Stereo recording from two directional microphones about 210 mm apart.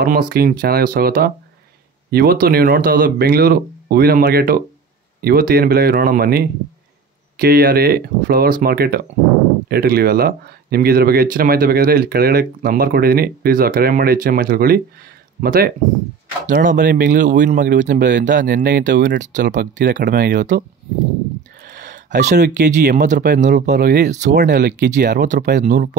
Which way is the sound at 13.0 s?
45° right (ahead or behind).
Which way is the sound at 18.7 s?
55° right (ahead or behind).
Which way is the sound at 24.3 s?
55° right (ahead or behind).